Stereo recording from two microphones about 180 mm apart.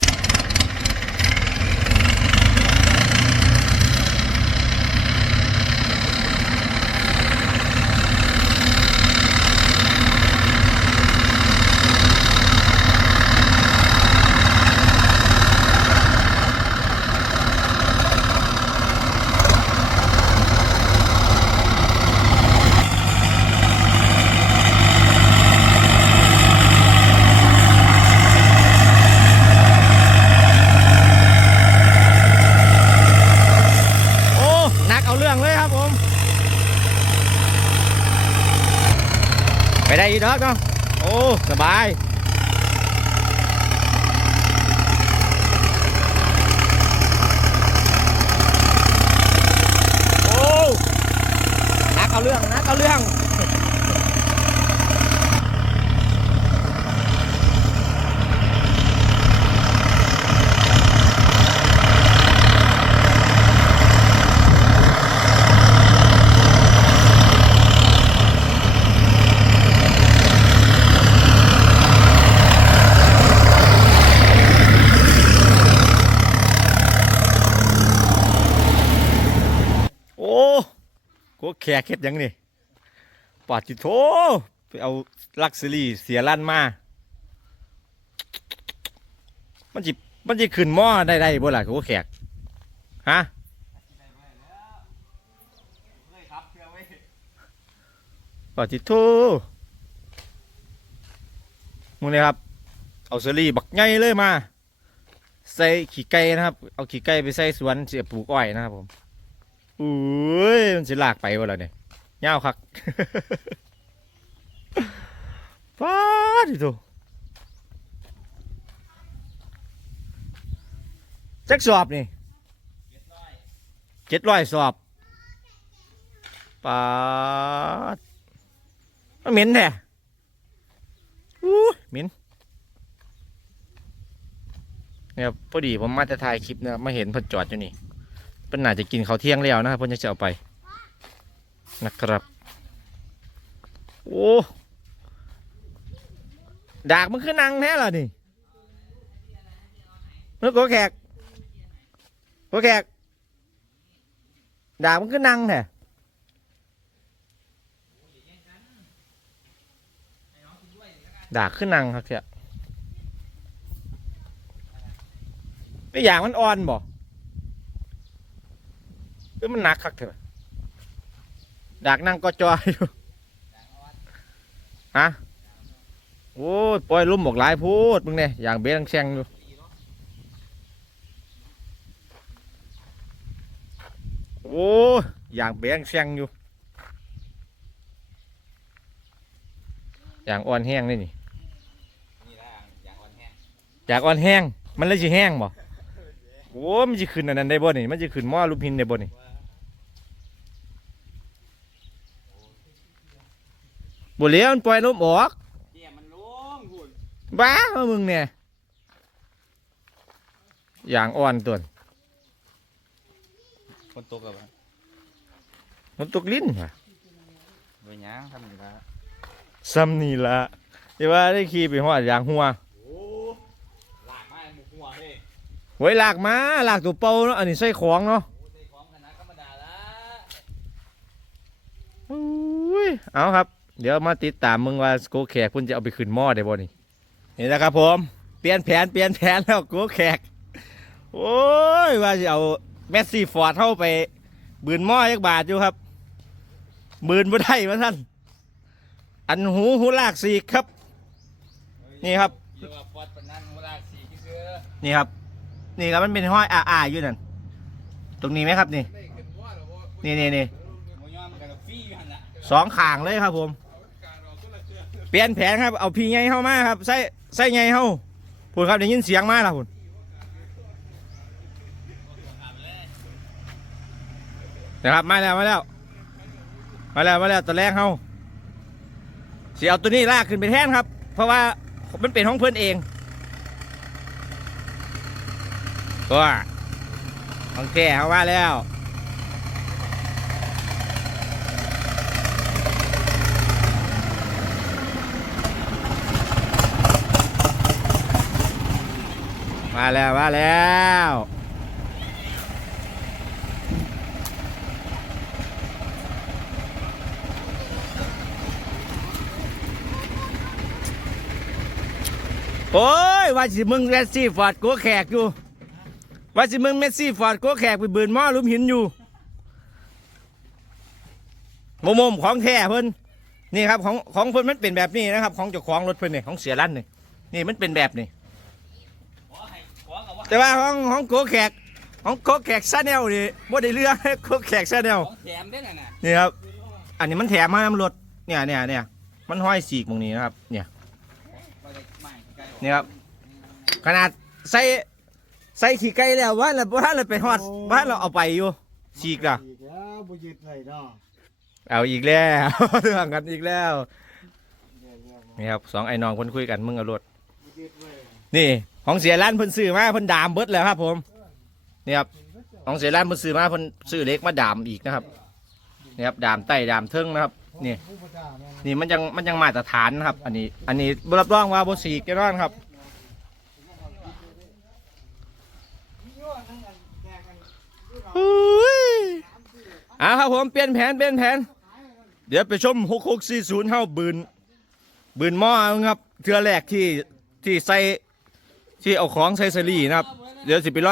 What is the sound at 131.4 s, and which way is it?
Speech, 10° right (ahead or behind).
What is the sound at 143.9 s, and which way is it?
Speech, centre (ahead or behind).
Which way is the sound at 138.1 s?
Centre (ahead or behind).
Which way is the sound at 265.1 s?
Centre (ahead or behind).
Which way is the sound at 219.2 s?
Centre (ahead or behind).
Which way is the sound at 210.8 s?
5° right (ahead or behind).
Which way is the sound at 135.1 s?
Centre (ahead or behind).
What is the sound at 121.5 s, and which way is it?
Speech, 20° right (ahead or behind).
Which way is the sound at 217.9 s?
25° right (ahead or behind).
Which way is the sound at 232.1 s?
Centre (ahead or behind).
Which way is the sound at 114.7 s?
Centre (ahead or behind).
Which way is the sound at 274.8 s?
5° right (ahead or behind).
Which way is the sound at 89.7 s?
Centre (ahead or behind).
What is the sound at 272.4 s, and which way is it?
Vehicle, 35° right (ahead or behind).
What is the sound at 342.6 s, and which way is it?
Speech, centre (ahead or behind).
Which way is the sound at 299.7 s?
5° right (ahead or behind).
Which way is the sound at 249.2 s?
Centre (ahead or behind).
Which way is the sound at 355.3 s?
Centre (ahead or behind).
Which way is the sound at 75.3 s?
5° right (ahead or behind).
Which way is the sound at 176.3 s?
Centre (ahead or behind).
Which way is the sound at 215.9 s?
10° right (ahead or behind).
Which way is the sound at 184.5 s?
Centre (ahead or behind).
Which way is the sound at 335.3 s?
50° right (ahead or behind).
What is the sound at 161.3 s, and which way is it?
Speech, 10° right (ahead or behind).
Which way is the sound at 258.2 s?
5° right (ahead or behind).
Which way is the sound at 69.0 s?
Centre (ahead or behind).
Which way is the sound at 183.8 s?
10° right (ahead or behind).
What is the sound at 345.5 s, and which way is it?
A man's voice, 15° right (ahead or behind).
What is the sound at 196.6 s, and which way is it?
Speech, centre (ahead or behind).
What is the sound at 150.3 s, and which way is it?
Speech, 10° right (ahead or behind).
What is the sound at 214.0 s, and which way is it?
Speech, 35° left (ahead or behind).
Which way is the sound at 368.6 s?
Centre (ahead or behind).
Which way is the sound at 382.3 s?
5° right (ahead or behind).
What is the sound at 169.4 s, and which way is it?
Speech, 5° right (ahead or behind).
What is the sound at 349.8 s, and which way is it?
A man's voice, 40° right (ahead or behind).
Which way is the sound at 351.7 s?
5° right (ahead or behind).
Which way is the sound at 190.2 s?
Centre (ahead or behind).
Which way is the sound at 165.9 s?
10° right (ahead or behind).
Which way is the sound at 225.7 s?
5° right (ahead or behind).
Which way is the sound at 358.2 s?
10° right (ahead or behind).